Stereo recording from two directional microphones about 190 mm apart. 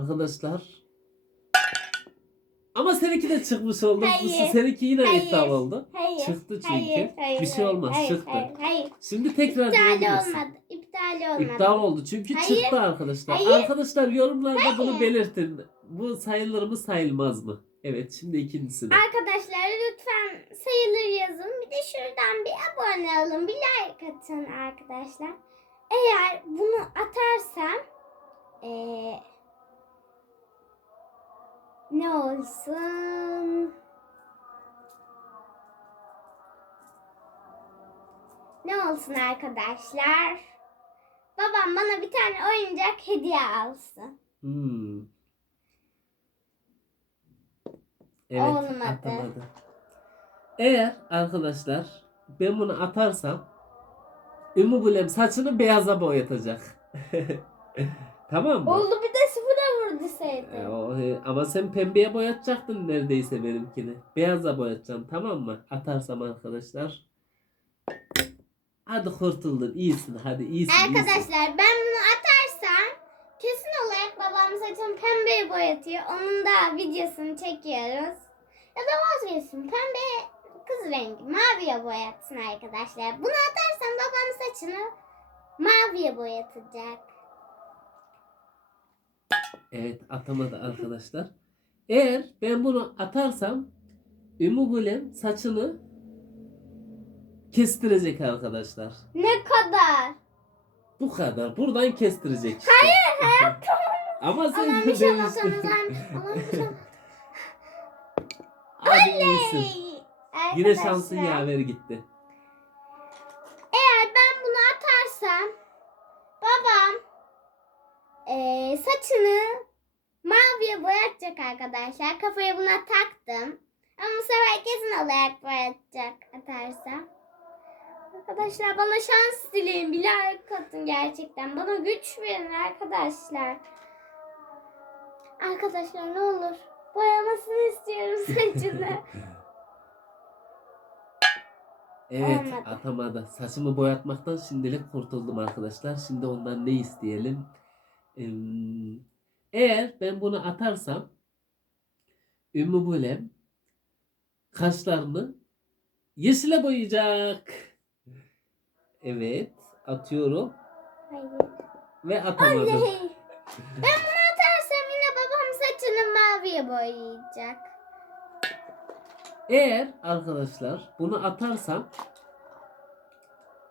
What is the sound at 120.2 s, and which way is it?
A child's voice, 15° right (ahead or behind).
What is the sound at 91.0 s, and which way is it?
A child's voice, 10° right (ahead or behind).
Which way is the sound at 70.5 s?
15° right (ahead or behind).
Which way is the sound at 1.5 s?
5° left (ahead or behind).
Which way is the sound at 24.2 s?
15° right (ahead or behind).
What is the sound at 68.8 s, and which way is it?
A child's voice, 10° right (ahead or behind).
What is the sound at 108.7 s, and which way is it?
A child's voice, 15° right (ahead or behind).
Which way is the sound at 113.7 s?
15° right (ahead or behind).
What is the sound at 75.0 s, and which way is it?
A child's voice, 15° right (ahead or behind).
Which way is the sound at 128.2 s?
15° right (ahead or behind).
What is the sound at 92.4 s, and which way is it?
A child's voice, 15° right (ahead or behind).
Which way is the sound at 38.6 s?
15° right (ahead or behind).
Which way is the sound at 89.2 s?
5° left (ahead or behind).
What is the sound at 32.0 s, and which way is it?
A child's voice, 15° right (ahead or behind).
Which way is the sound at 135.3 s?
15° right (ahead or behind).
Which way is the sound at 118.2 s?
15° right (ahead or behind).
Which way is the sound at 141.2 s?
Centre (ahead or behind).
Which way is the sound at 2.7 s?
15° right (ahead or behind).